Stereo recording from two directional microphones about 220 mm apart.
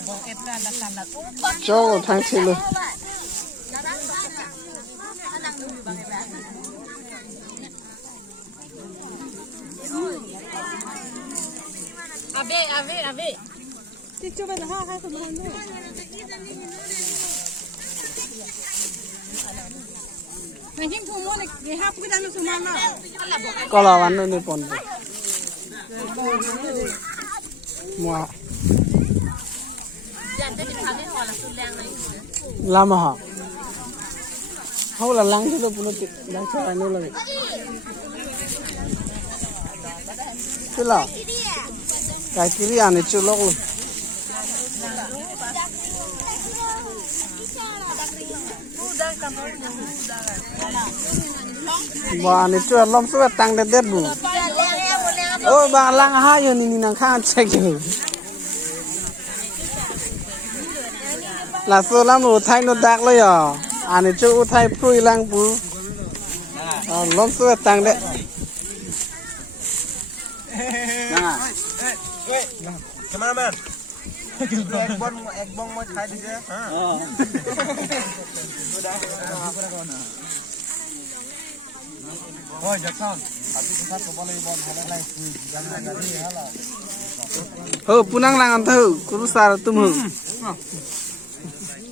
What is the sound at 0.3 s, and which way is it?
Speech, centre (ahead or behind).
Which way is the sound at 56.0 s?
20° right (ahead or behind).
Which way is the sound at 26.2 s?
40° right (ahead or behind).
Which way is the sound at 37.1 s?
15° left (ahead or behind).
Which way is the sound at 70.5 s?
45° left (ahead or behind).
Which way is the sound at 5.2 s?
55° right (ahead or behind).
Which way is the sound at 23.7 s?
Centre (ahead or behind).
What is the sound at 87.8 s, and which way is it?
Speech, centre (ahead or behind).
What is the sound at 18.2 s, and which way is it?
Snake, 40° left (ahead or behind).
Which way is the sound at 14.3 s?
10° right (ahead or behind).